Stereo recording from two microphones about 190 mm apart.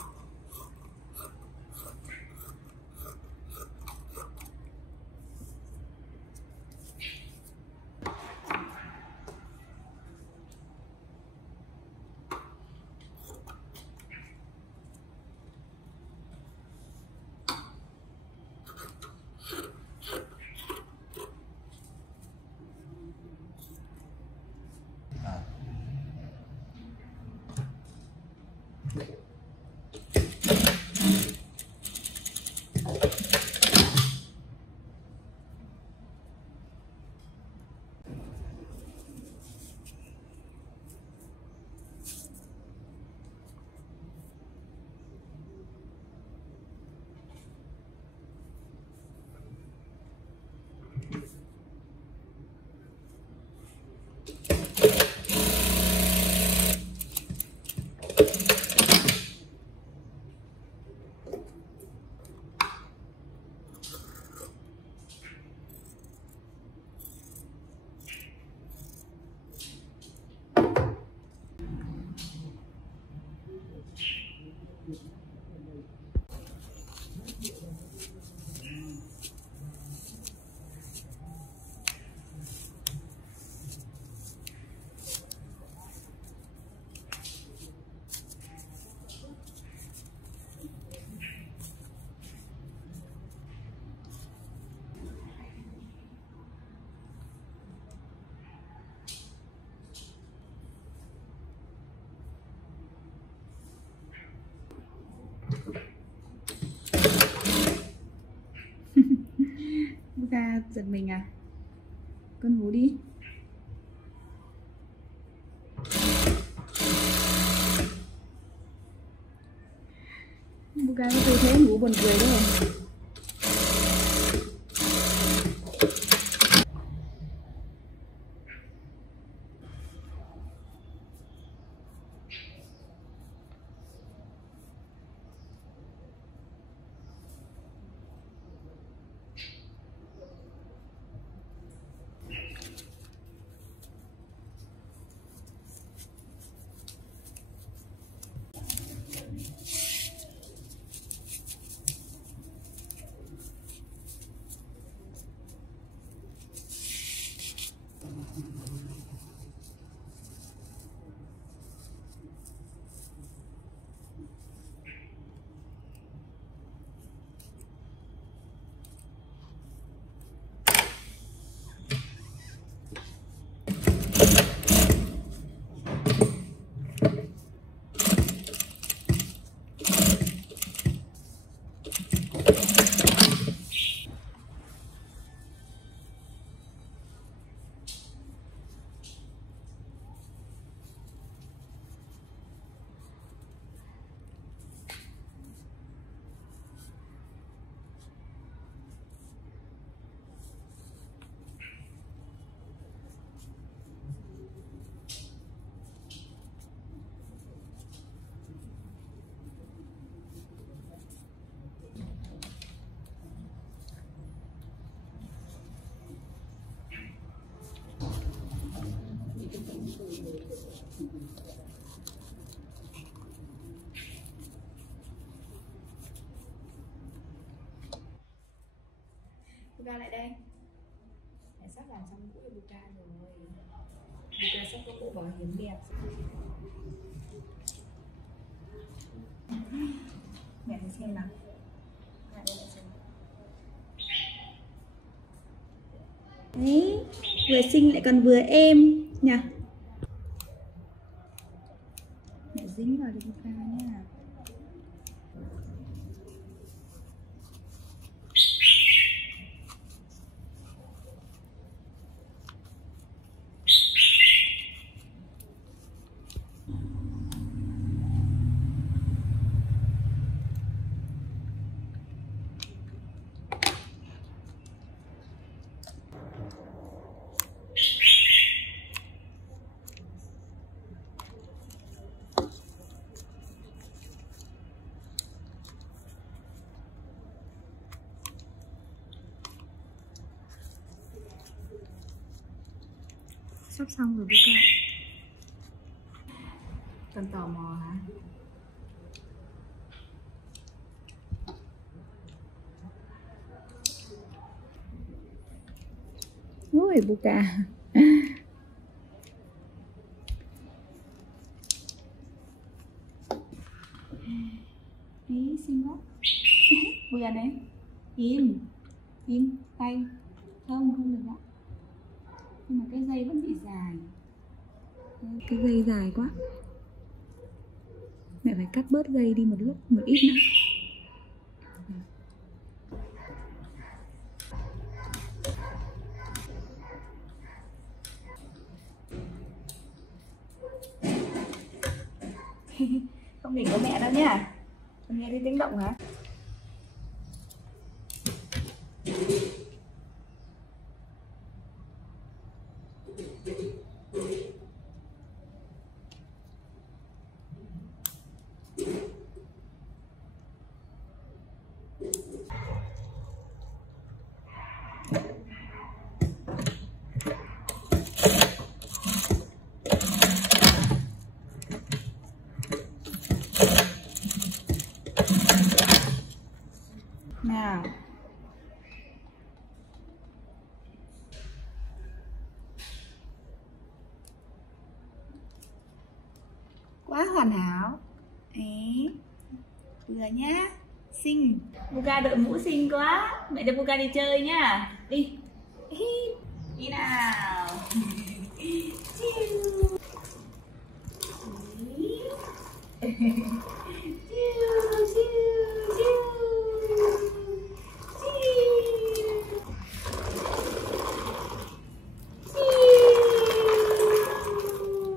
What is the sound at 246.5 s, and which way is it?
A woman's voice, 35° right (ahead or behind).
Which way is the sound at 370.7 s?
30° left (ahead or behind).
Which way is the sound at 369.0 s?
10° left (ahead or behind).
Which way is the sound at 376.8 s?
30° left (ahead or behind).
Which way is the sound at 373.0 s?
10° left (ahead or behind).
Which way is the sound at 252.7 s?
35° right (ahead or behind).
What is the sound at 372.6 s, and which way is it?
Sewing machine, 10° left (ahead or behind).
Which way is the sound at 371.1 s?
30° left (ahead or behind).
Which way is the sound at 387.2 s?
30° left (ahead or behind).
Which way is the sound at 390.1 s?
35° left (ahead or behind).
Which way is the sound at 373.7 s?
10° left (ahead or behind).